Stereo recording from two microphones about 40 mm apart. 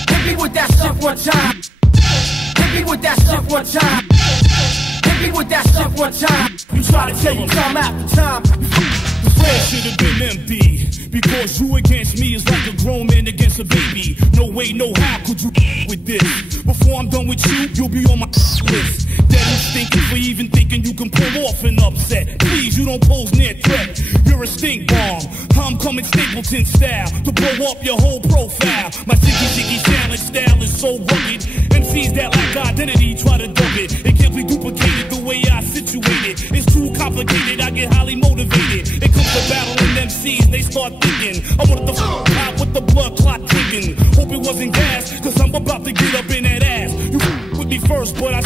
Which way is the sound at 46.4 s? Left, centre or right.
Left.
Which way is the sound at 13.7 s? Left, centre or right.
Centre.